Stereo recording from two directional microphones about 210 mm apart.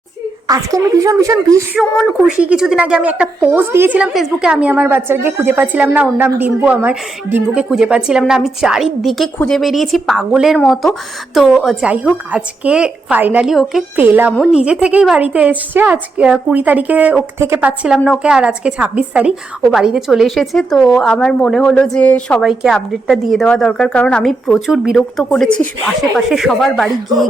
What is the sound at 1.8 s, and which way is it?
A woman's voice, 5° right (ahead or behind).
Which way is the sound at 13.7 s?
10° right (ahead or behind).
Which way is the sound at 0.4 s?
15° right (ahead or behind).